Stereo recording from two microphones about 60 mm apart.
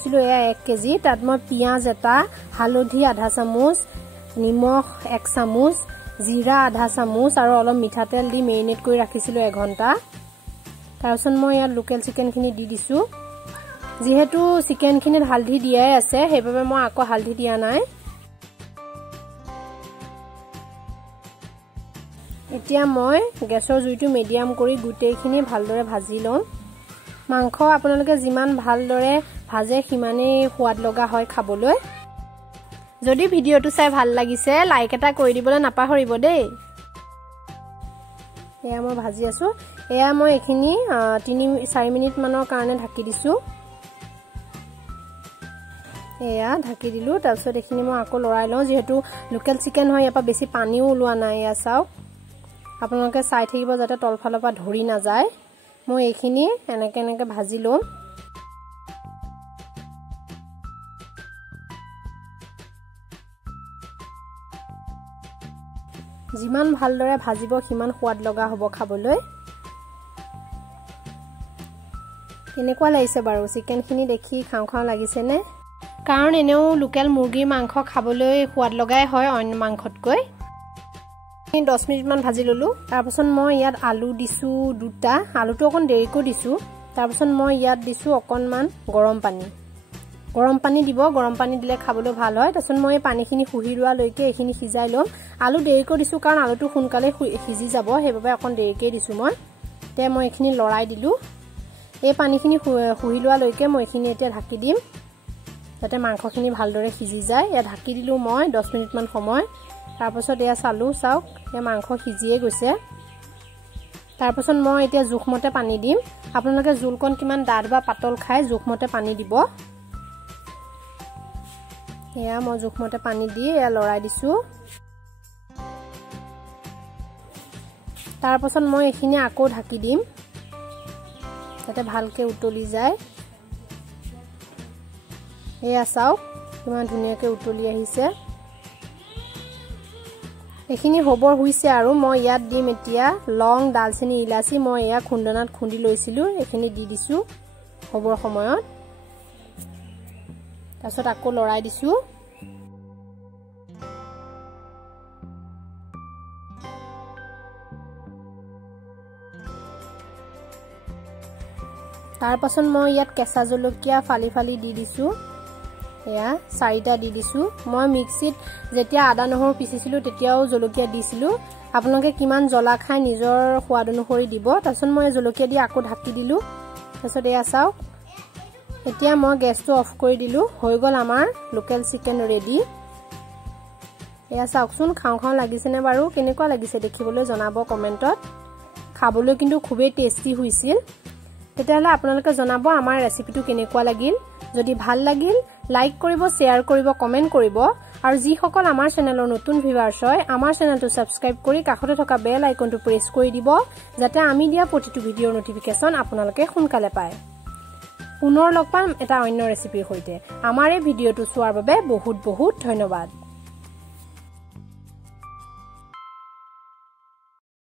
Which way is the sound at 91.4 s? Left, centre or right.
Right.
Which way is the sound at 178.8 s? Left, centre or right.
Right.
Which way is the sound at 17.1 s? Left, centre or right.
Right.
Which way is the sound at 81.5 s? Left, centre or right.
Right.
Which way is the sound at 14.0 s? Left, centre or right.
Right.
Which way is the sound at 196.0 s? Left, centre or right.
Right.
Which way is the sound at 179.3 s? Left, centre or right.
Right.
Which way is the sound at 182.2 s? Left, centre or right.
Right.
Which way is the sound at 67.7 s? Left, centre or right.
Right.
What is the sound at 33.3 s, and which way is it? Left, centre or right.
A woman's voice, centre.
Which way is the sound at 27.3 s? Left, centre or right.
Right.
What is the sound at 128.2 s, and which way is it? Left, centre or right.
Speech, right.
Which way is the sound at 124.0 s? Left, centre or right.
Right.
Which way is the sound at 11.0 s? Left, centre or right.
Right.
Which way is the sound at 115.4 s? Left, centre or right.
Right.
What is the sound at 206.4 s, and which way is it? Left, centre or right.
Speech, centre.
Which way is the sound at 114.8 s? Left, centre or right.
Right.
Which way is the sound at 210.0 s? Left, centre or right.
Right.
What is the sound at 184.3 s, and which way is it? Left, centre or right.
Speech, right.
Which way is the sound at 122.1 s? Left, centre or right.
Right.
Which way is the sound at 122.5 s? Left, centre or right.
Right.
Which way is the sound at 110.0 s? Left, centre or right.
Right.